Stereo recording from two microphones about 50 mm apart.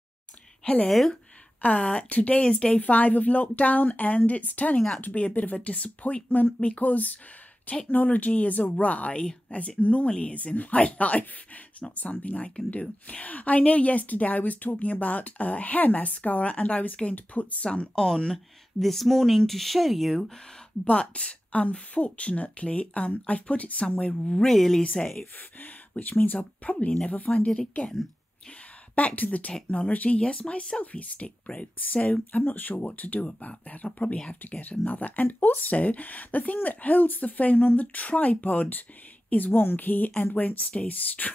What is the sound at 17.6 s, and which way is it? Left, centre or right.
Speech, centre.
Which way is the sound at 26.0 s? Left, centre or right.
Left.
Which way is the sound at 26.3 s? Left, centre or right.
Left.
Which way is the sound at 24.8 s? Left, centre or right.
Left.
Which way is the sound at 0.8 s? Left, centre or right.
Centre.